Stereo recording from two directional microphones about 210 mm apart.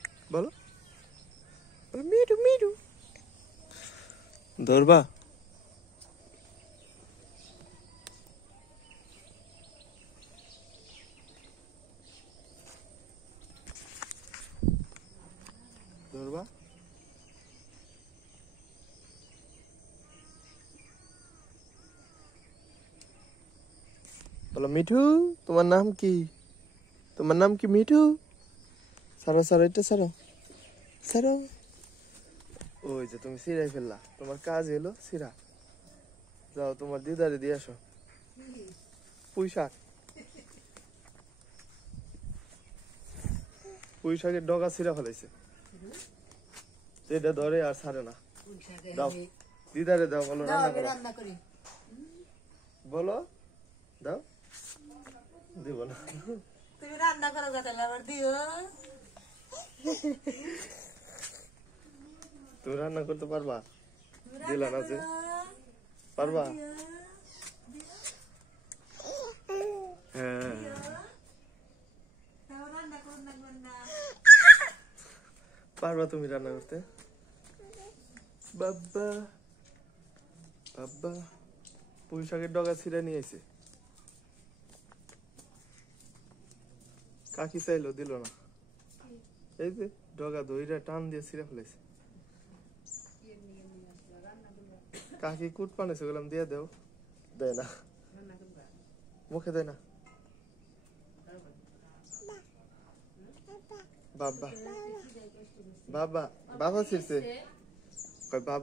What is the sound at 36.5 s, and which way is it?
Speech, centre (ahead or behind).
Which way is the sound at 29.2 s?
40° left (ahead or behind).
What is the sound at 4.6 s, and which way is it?
A man's voice, 50° left (ahead or behind).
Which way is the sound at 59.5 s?
10° left (ahead or behind).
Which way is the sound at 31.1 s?
35° left (ahead or behind).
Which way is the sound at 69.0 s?
15° left (ahead or behind).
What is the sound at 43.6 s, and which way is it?
Speech, centre (ahead or behind).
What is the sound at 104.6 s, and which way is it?
A man's voice, 10° left (ahead or behind).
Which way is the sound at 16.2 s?
Centre (ahead or behind).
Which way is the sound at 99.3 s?
5° left (ahead or behind).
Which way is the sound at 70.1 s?
5° right (ahead or behind).